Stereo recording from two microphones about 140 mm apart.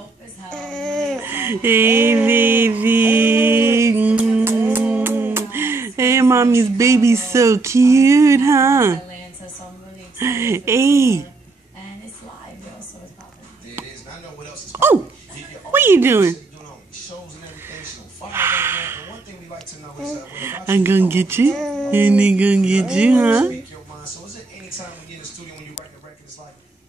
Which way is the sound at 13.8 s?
15° right (ahead or behind).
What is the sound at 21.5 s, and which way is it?
Speech, 5° left (ahead or behind).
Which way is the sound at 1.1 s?
15° right (ahead or behind).